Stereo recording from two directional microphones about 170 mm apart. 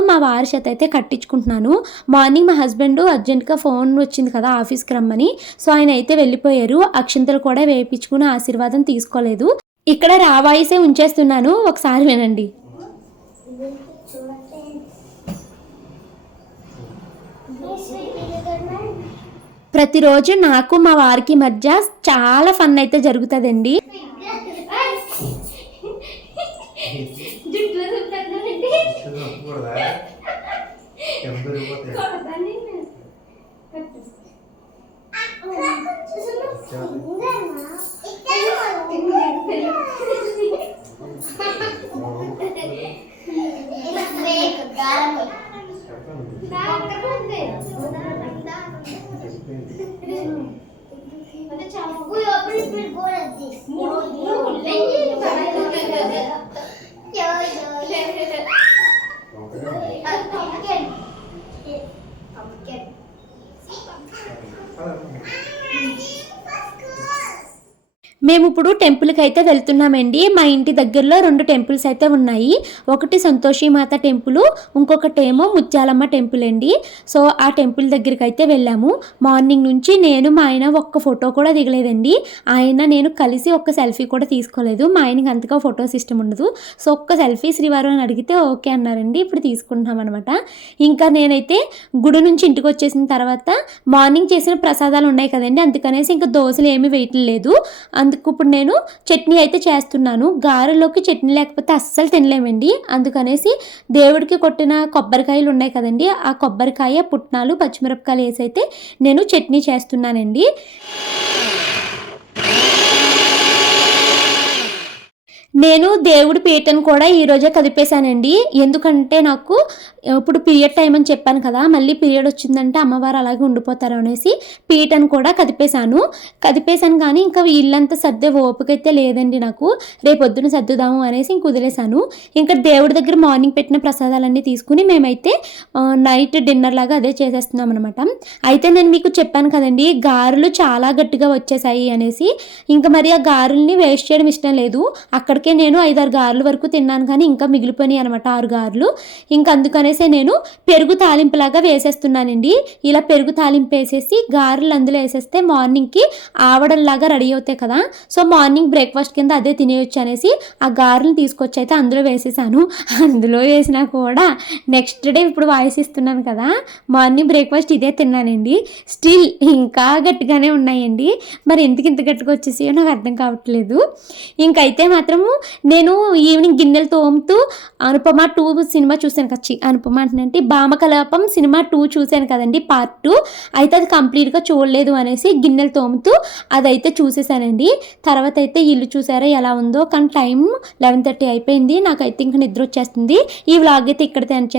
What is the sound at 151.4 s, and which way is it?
A woman's voice, 35° right (ahead or behind).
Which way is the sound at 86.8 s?
35° right (ahead or behind).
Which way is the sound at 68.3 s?
40° right (ahead or behind).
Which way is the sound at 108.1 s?
30° right (ahead or behind).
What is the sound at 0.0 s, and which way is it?
A woman's voice, 35° right (ahead or behind).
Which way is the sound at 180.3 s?
35° right (ahead or behind).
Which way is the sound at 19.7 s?
45° right (ahead or behind).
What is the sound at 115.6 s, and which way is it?
A woman's voice, 35° right (ahead or behind).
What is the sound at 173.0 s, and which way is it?
A woman's voice, 30° right (ahead or behind).